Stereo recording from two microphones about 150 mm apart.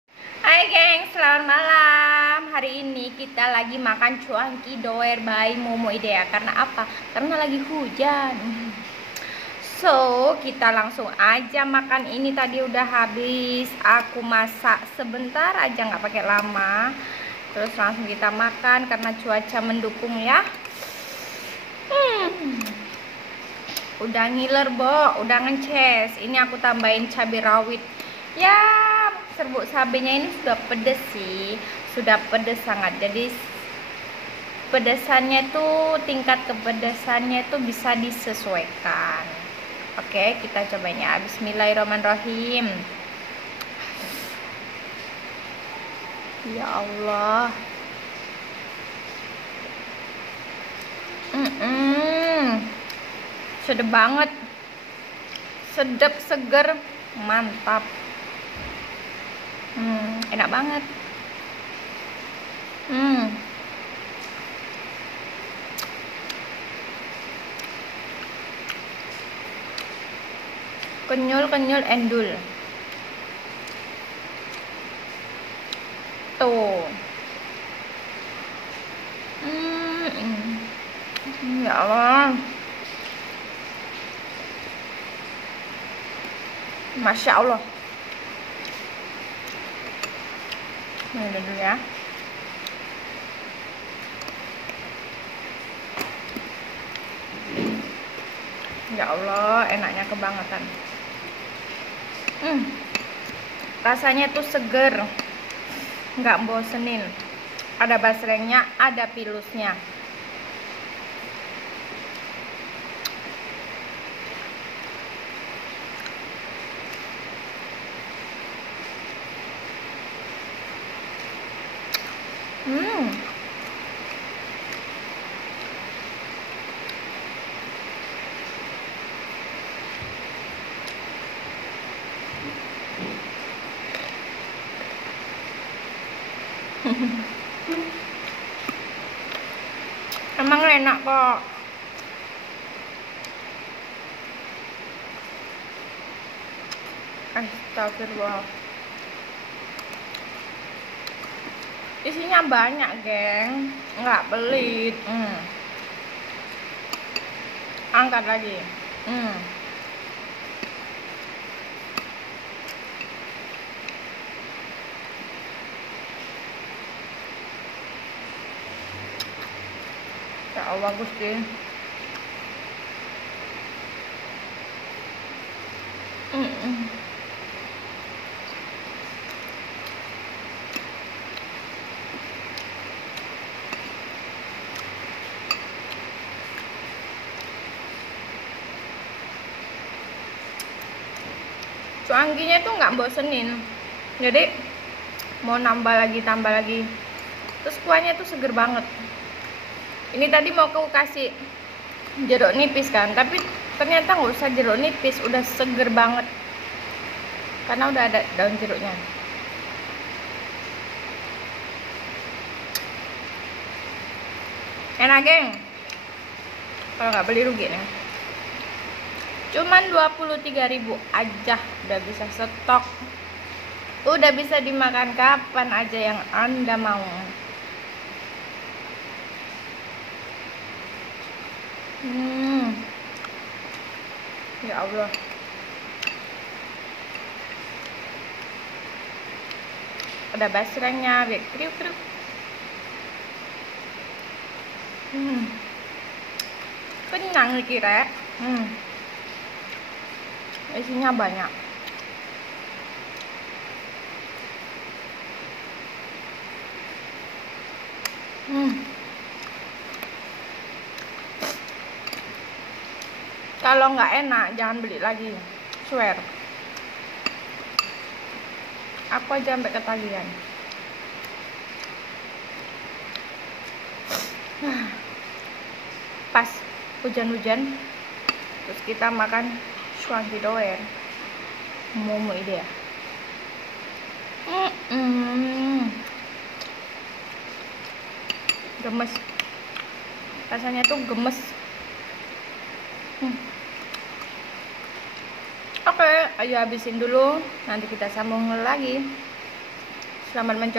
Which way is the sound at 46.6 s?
Centre (ahead or behind).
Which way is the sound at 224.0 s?
5° left (ahead or behind).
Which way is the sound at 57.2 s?
15° left (ahead or behind).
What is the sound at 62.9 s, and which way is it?
Speech, 5° left (ahead or behind).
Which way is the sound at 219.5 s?
5° left (ahead or behind).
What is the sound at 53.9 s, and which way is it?
Speech, 10° left (ahead or behind).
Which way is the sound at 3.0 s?
10° left (ahead or behind).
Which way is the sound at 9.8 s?
20° right (ahead or behind).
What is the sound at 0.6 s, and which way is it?
A woman's voice, 60° right (ahead or behind).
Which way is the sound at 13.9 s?
10° left (ahead or behind).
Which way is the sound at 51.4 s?
10° left (ahead or behind).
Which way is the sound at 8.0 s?
10° left (ahead or behind).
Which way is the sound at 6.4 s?
10° left (ahead or behind).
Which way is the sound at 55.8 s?
5° left (ahead or behind).